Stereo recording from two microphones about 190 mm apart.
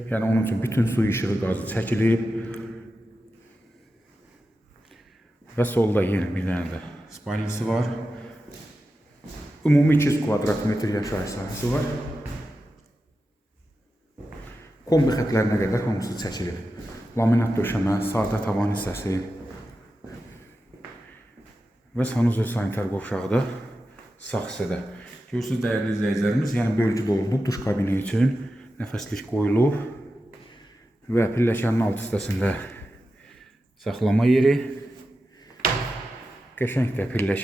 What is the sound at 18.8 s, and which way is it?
A man's voice, 15° left (ahead or behind).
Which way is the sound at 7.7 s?
Centre (ahead or behind).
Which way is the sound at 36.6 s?
10° left (ahead or behind).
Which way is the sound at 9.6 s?
10° left (ahead or behind).